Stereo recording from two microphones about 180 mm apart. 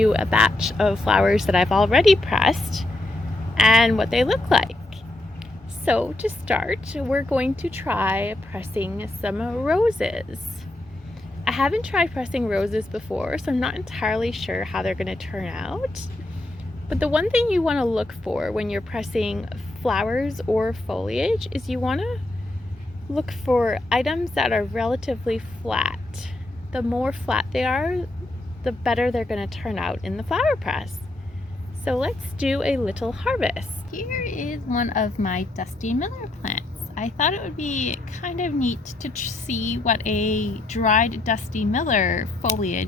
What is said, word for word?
a batch of flowers that I've already pressed and what they look like. So to start, we're going to try pressing some roses. I haven't tried pressing roses before, so I'm not entirely sure how they're going to turn out. But the one thing you want to look for when you're pressing flowers or foliage is you want to look for items that are relatively flat. The more flat they are, the better they're going to turn out in the flower press. So let's do a little harvest. Here is one of my Dusty Miller plants. I thought it would be kind of neat to see what a dried Dusty Miller foliage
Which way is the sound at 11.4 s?
Centre (ahead or behind).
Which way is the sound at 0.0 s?
5° right (ahead or behind).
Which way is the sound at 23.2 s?
Centre (ahead or behind).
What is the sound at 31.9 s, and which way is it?
Speech, 5° right (ahead or behind).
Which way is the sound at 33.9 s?
45° left (ahead or behind).